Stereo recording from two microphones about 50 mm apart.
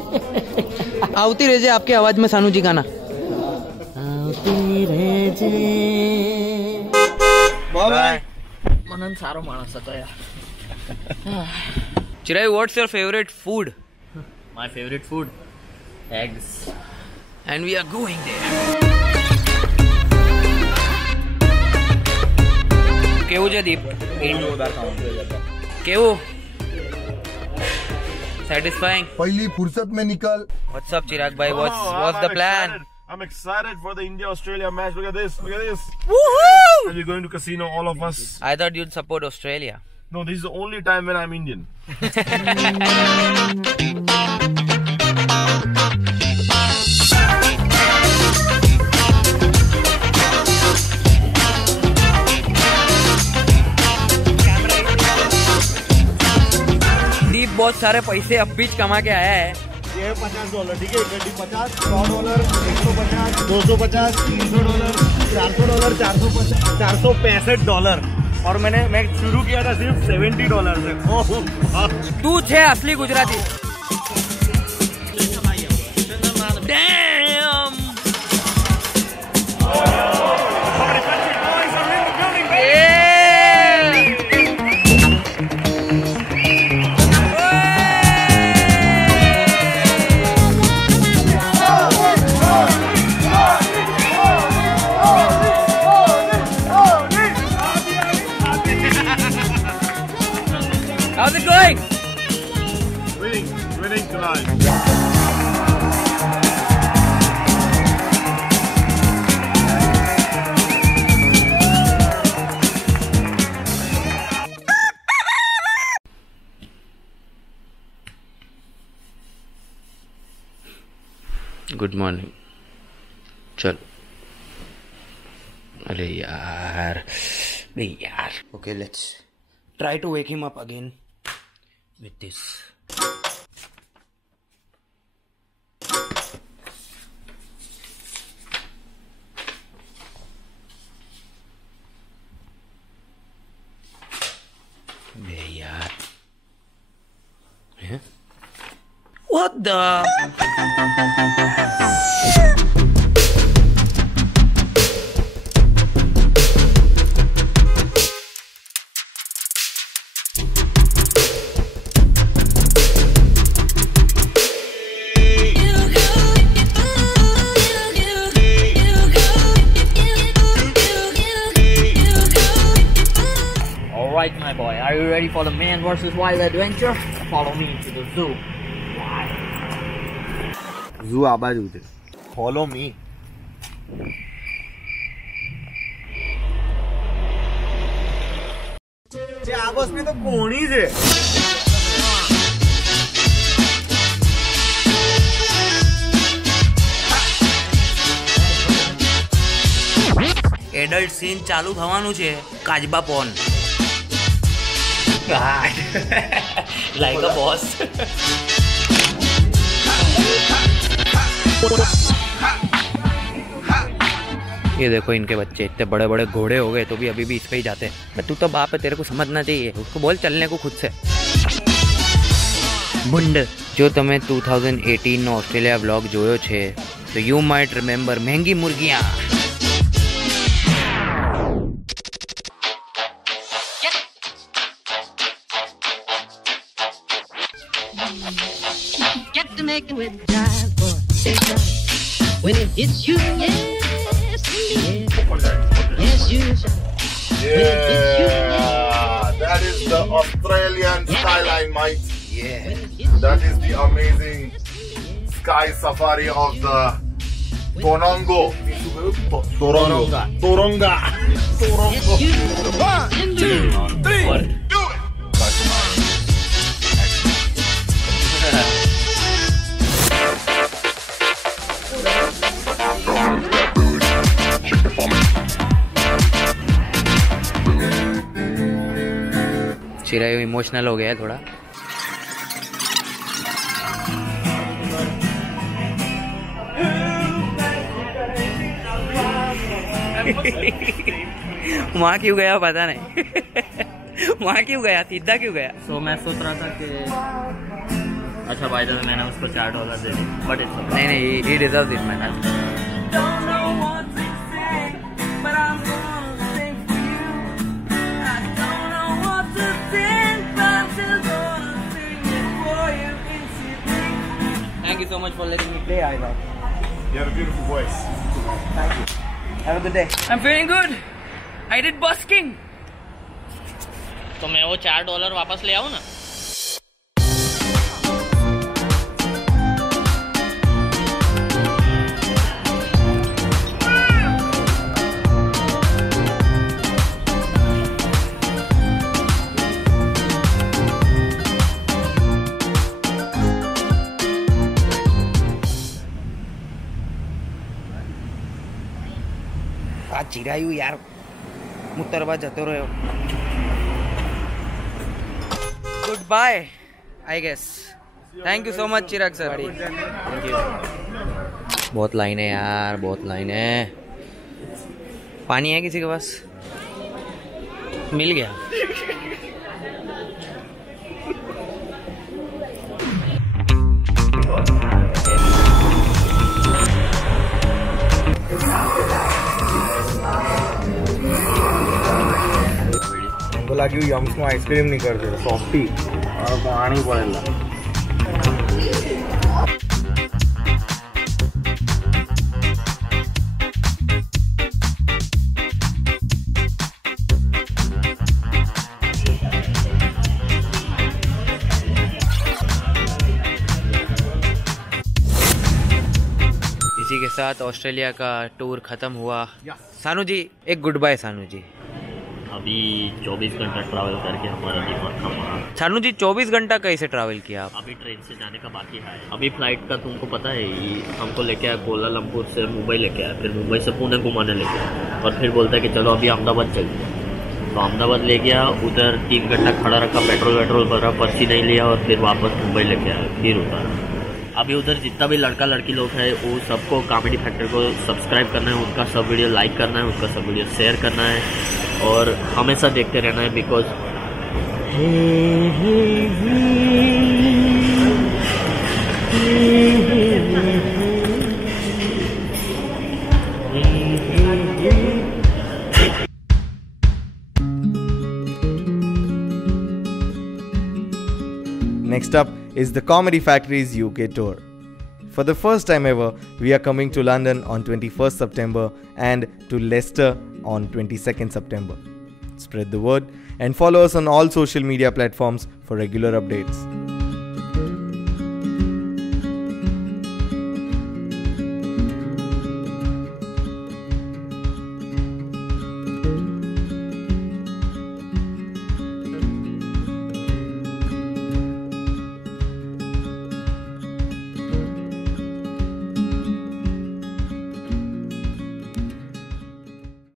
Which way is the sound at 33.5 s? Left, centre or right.
Centre.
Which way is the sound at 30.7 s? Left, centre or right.
Right.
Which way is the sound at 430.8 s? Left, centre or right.
Left.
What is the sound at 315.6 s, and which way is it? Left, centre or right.
Speech, right.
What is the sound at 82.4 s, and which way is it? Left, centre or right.
Music, centre.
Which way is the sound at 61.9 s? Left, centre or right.
Centre.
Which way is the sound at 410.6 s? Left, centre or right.
Right.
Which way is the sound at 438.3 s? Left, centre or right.
Left.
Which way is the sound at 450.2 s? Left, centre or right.
Centre.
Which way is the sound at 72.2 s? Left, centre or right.
Right.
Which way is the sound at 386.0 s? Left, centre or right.
Centre.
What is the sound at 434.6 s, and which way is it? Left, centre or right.
A man's voice, left.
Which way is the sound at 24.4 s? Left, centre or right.
Centre.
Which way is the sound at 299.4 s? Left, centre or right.
Left.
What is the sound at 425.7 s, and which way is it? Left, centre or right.
Speech, left.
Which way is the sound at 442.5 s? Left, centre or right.
Left.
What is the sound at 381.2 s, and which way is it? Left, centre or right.
Music, centre.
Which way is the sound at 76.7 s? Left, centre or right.
Right.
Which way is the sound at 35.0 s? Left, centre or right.
Centre.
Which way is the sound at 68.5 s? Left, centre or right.
Centre.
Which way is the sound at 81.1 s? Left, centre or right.
Centre.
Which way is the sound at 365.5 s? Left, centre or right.
Centre.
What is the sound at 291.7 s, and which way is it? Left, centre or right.
A man's voice, right.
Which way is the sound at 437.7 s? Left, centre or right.
Left.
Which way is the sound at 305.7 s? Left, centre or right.
Left.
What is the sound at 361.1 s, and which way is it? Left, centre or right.
Single-lens reflex camera, centre.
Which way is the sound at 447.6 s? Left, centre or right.
Centre.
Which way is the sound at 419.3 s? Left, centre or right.
Left.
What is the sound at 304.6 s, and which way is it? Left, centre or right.
Music, left.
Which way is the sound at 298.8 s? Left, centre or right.
Left.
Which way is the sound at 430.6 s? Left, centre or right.
Centre.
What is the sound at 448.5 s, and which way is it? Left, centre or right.
Music, centre.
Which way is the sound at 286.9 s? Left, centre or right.
Centre.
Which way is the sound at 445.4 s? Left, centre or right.
Left.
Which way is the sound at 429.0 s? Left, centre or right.
Left.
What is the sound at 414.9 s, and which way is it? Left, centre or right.
Speech, centre.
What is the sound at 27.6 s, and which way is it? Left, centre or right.
Music, centre.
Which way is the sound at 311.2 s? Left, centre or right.
Centre.